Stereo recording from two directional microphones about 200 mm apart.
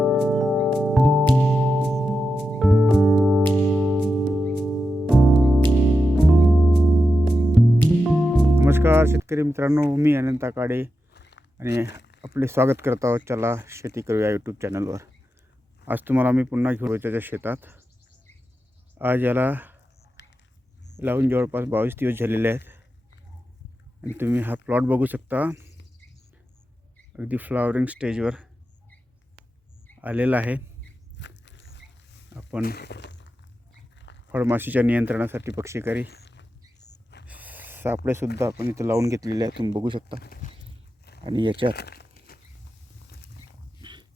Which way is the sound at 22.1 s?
10° right (ahead or behind).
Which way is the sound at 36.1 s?
60° left (ahead or behind).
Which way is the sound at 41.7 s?
55° left (ahead or behind).